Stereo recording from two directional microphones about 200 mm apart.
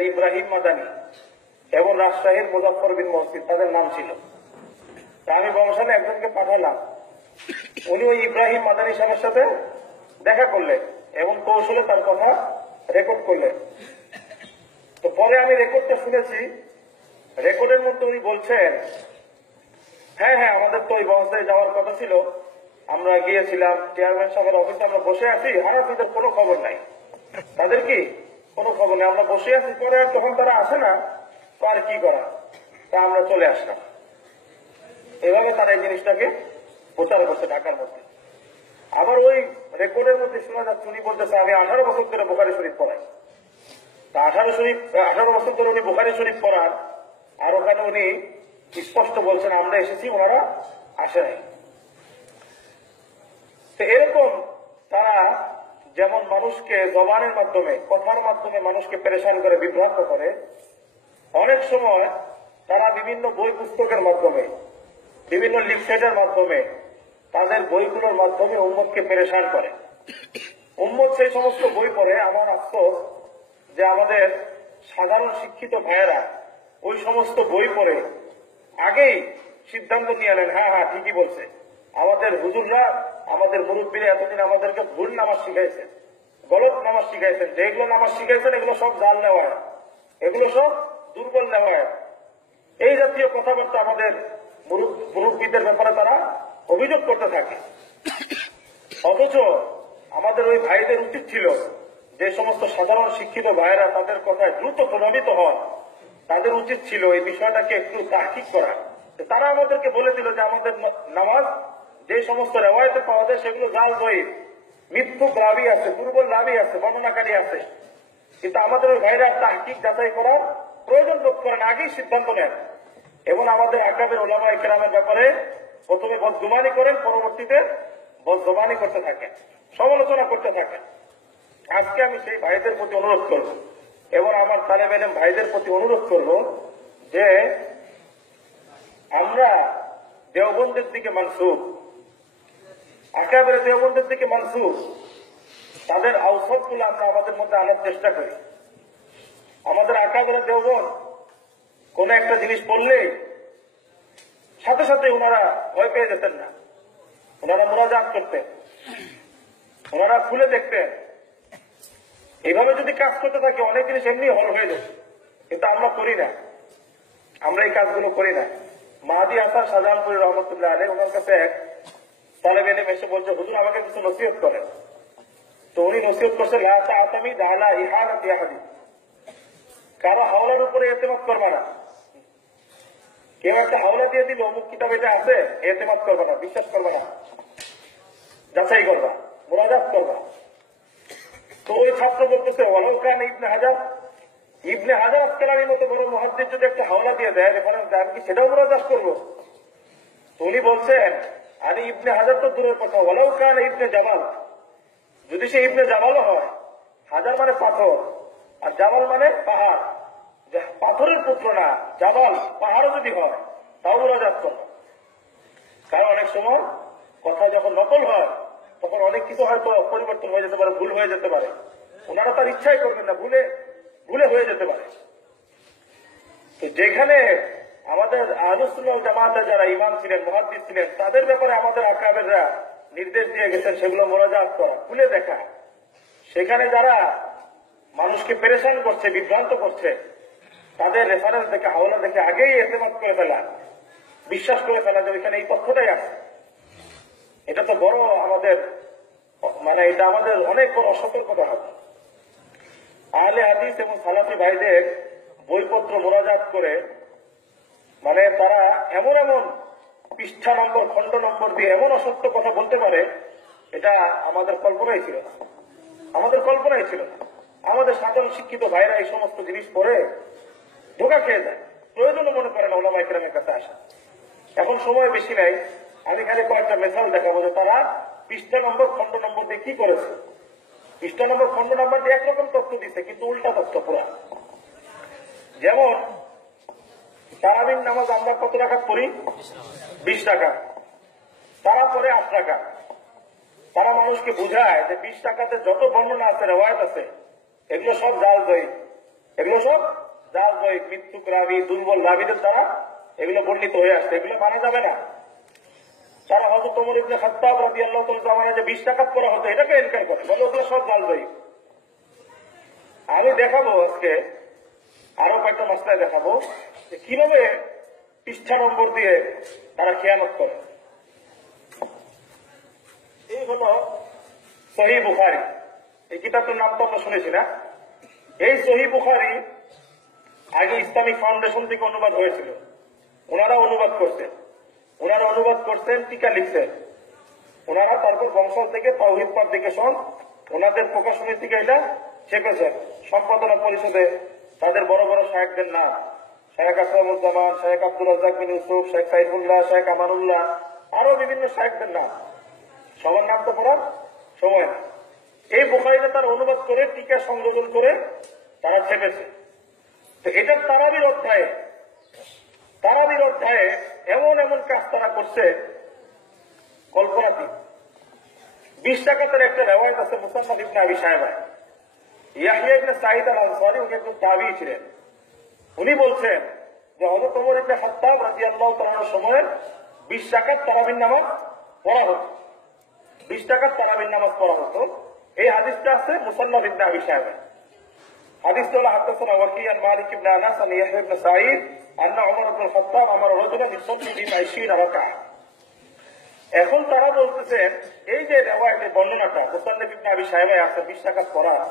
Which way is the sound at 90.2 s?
Centre (ahead or behind).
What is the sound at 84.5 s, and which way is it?
A man's voice, centre (ahead or behind).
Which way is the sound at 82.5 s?
40° left (ahead or behind).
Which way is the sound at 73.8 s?
Centre (ahead or behind).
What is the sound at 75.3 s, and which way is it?
A man's voice, centre (ahead or behind).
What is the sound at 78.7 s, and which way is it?
A man's voice, centre (ahead or behind).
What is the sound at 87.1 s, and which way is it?
A man's voice, centre (ahead or behind).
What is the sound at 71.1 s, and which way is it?
A man's voice, centre (ahead or behind).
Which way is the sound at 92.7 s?
Centre (ahead or behind).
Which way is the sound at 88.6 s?
40° right (ahead or behind).